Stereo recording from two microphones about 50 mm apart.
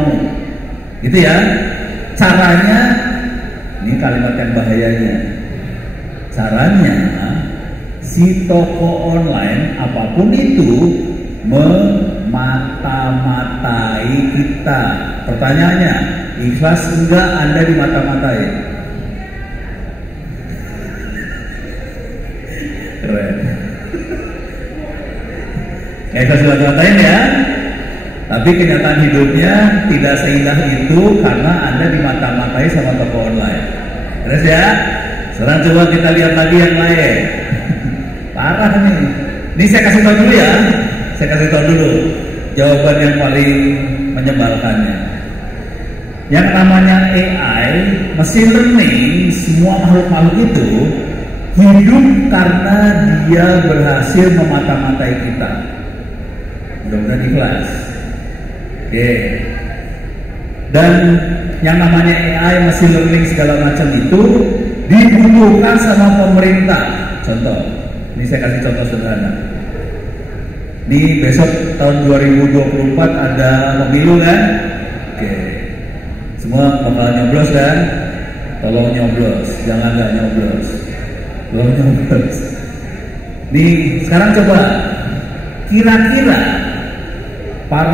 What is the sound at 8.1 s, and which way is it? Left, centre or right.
A man's voice, right.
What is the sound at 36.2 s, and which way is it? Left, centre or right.
A man's voice, right.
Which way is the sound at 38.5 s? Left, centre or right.
Right.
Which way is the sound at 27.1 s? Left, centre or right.
Right.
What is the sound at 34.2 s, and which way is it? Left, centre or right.
Mantra, right.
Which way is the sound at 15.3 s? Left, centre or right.
Right.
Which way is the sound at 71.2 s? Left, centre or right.
Right.